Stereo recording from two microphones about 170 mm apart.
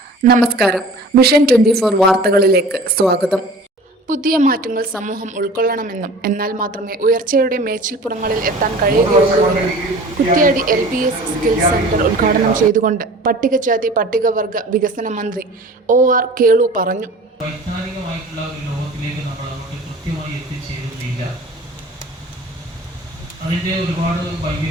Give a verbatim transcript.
നമസ്കാരം, vision twenty four വാർത്തകളിലേക്ക് സ്വാഗതം. പുതിയ മാറ്റങ്ങൾ സമൂഹം ഉൾക്കൊള്ളണമെന്നും എന്നാൽ മാത്രമേ ഉയർച്ചയുടെ മേച്ചിൽപ്പുറങ്ങളിൽ എത്താൻ കഴിയുകയുള്ളൂവെന്നും Kuttiadi L B S skill centre ഉദ്ഘാടനം ചെയ്തുകൊണ്ട് പട്ടികജാതി പട്ടികവർഗ വികസന മന്ത്രി ഒ ആർ കേളു പറഞ്ഞു. വൈജ്ഞാനികമായിട്ടുള്ള ഒരു ലോകത്തിലേക്ക് നമ്മൾ അങ്ങോട്ട് കൃത്യമായി എത്തിച്ചേരുന്നില്ല. അതിൻ്റെ ഒരുപാട്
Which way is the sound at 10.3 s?
55° right (ahead or behind).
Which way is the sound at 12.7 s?
50° right (ahead or behind).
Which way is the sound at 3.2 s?
5° left (ahead or behind).